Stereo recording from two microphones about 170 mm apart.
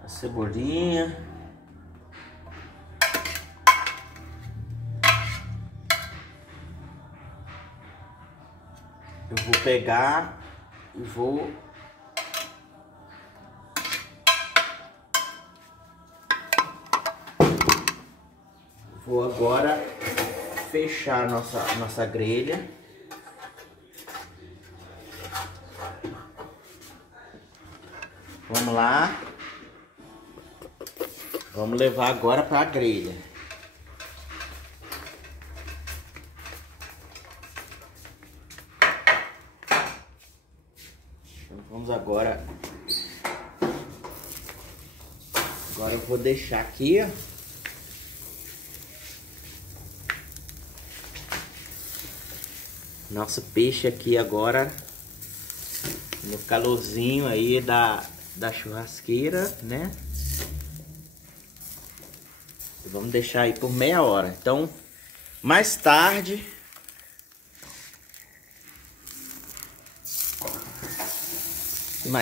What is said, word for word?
A cebolinha. Eu vou pegar e vou vou agora fechar nossa nossa grelha. Vamos lá. Vamos levar agora para a grelha. Então, vamos agora. Agora eu vou deixar aqui, ó. Nosso peixe aqui agora no calorzinho aí da, da churrasqueira, né? E vamos deixar aí por meia hora. Então, mais tarde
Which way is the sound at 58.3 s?
20° left (ahead or behind).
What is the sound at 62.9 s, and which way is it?
Speech, 45° left (ahead or behind).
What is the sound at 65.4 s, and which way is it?
Speech, centre (ahead or behind).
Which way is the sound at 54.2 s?
20° left (ahead or behind).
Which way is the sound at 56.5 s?
45° left (ahead or behind).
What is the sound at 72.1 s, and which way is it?
Sizzle, centre (ahead or behind).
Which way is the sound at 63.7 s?
30° left (ahead or behind).